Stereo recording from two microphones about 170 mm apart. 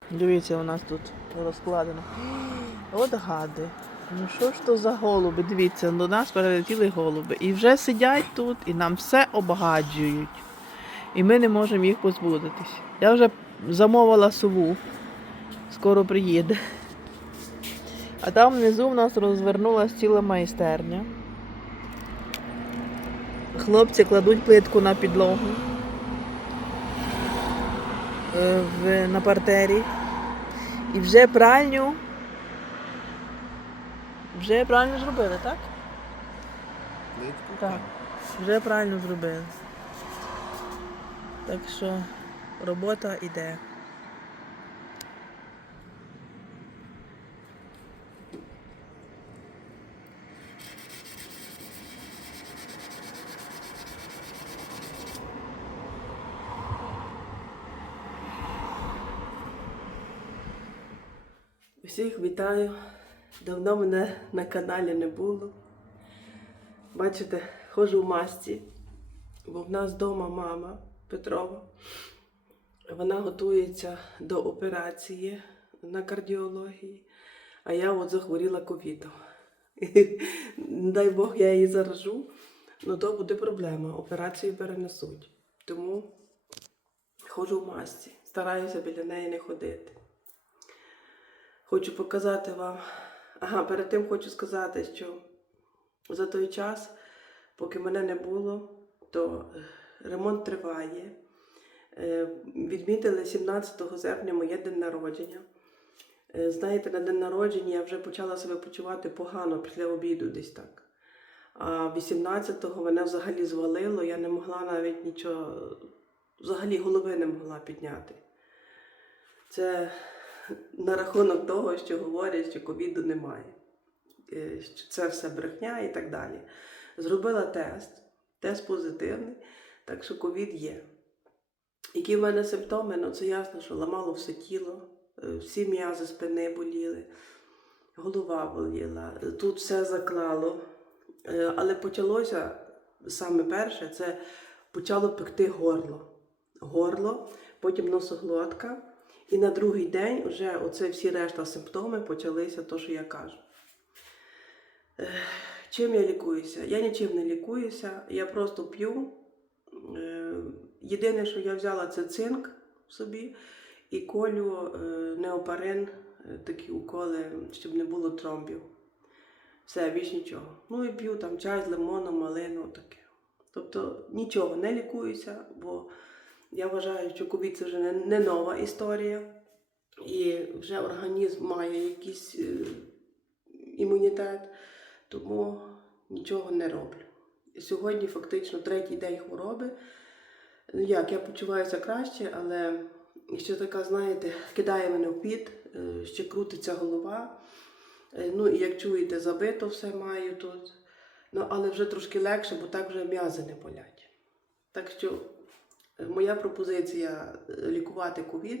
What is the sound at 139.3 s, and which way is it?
Speech, centre (ahead or behind).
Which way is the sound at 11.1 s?
Centre (ahead or behind).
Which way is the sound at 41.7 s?
30° right (ahead or behind).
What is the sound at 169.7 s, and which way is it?
Speech, 5° right (ahead or behind).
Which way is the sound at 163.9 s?
5° right (ahead or behind).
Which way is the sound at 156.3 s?
5° right (ahead or behind).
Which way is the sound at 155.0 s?
5° right (ahead or behind).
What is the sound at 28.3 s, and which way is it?
Speech, 15° right (ahead or behind).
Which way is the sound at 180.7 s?
5° right (ahead or behind).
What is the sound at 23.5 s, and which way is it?
Speech, 10° right (ahead or behind).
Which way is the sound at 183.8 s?
Centre (ahead or behind).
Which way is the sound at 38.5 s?
15° right (ahead or behind).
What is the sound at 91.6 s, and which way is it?
Speech, 5° right (ahead or behind).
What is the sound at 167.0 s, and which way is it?
Speech, centre (ahead or behind).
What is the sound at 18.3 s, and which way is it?
Speech, 10° right (ahead or behind).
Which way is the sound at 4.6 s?
30° left (ahead or behind).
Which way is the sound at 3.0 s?
10° left (ahead or behind).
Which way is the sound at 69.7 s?
10° right (ahead or behind).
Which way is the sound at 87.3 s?
Centre (ahead or behind).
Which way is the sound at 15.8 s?
Centre (ahead or behind).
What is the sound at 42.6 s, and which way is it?
Speech, 20° right (ahead or behind).